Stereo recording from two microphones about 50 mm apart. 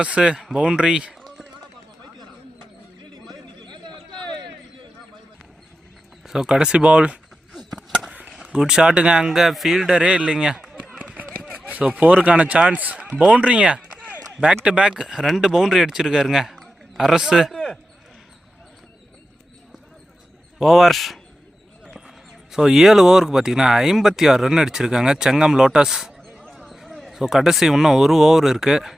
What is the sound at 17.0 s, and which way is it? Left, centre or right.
A man's voice, centre.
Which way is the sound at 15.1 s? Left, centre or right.
Centre.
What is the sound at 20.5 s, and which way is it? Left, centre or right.
Speech, centre.